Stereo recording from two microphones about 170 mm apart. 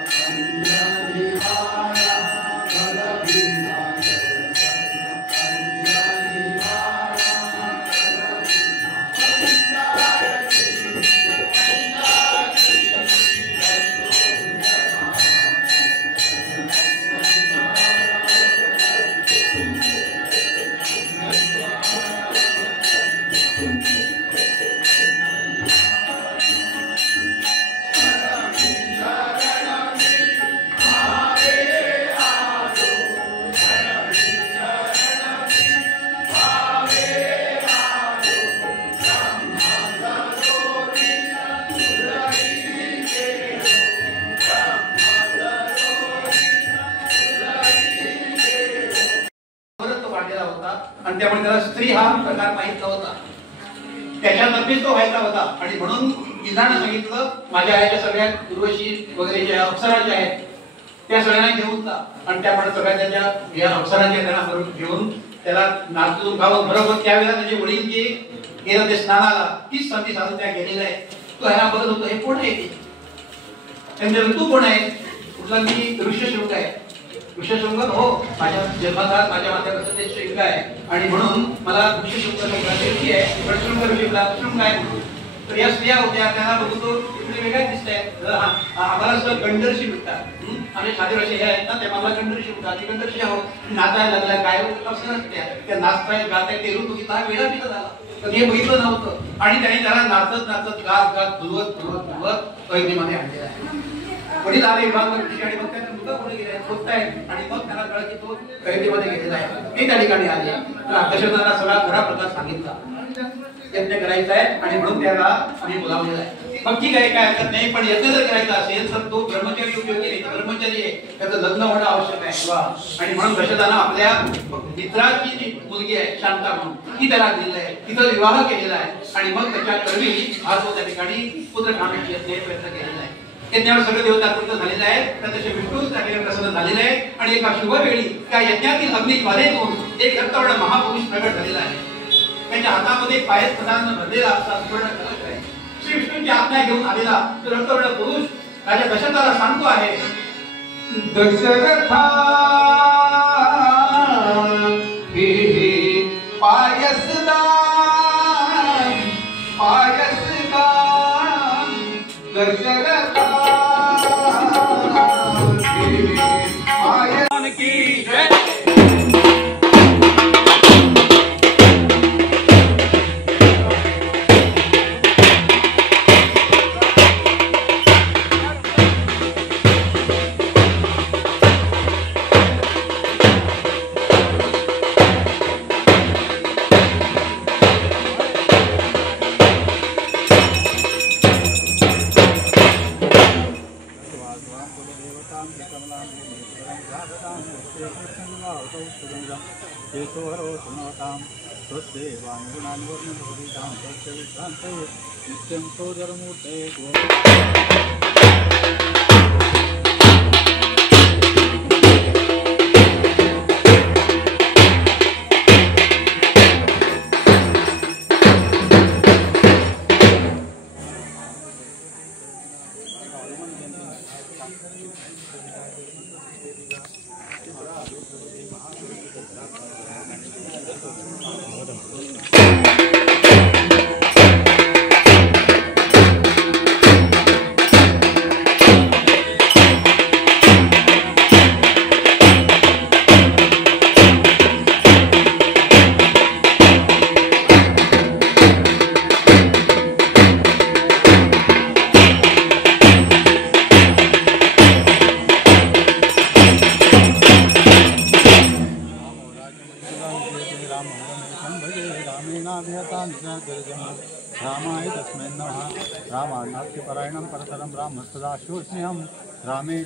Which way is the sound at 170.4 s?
30° right (ahead or behind).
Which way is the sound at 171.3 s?
45° right (ahead or behind).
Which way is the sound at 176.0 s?
45° right (ahead or behind).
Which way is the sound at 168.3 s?
25° right (ahead or behind).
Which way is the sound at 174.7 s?
40° right (ahead or behind).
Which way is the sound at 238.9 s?
40° right (ahead or behind).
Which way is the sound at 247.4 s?
75° right (ahead or behind).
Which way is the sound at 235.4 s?
80° right.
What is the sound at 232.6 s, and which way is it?
Music, 35° right (ahead or behind).